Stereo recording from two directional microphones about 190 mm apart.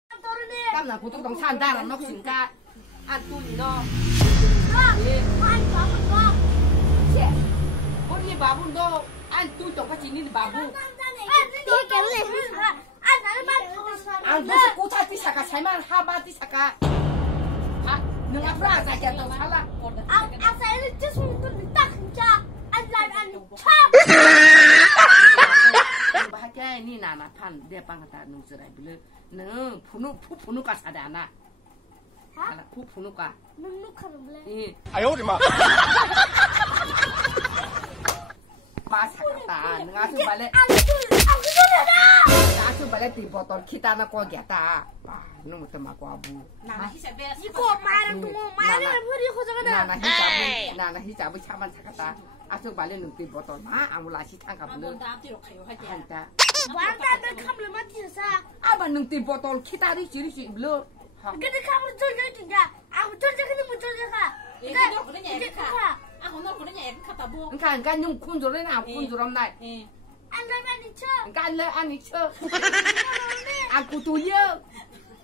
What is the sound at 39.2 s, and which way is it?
Speech, 35° left (ahead or behind).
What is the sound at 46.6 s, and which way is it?
Speech, 40° left (ahead or behind).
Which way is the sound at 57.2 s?
55° left (ahead or behind).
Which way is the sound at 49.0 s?
30° left (ahead or behind).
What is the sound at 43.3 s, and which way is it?
A child's voice, 50° left (ahead or behind).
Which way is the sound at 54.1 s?
30° left (ahead or behind).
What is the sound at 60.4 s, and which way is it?
A woman's voice, 55° left (ahead or behind).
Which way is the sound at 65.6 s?
40° left (ahead or behind).